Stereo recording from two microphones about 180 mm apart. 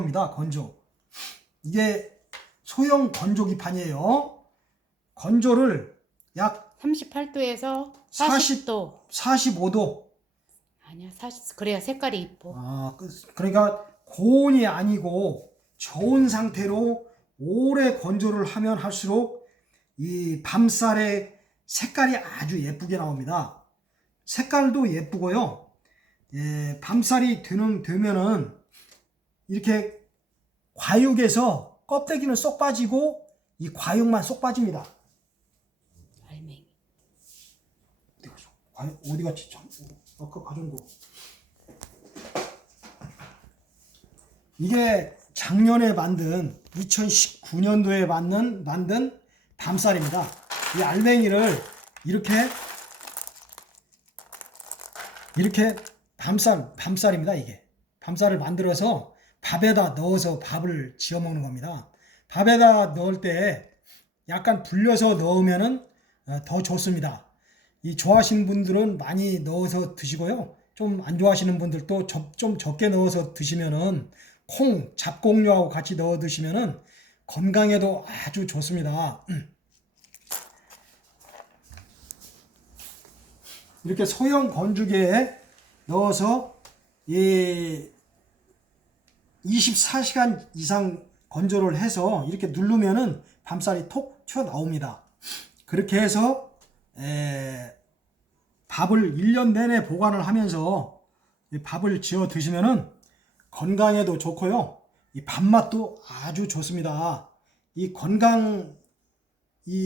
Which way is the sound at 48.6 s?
60° left (ahead or behind).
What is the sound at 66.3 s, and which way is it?
Speech, 65° left (ahead or behind).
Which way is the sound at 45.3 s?
5° left (ahead or behind).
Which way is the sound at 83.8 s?
Centre (ahead or behind).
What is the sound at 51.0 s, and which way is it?
Speech, 65° left (ahead or behind).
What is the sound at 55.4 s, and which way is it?
Speech, 65° left (ahead or behind).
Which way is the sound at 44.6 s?
20° right (ahead or behind).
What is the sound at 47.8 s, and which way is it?
Speech, 5° right (ahead or behind).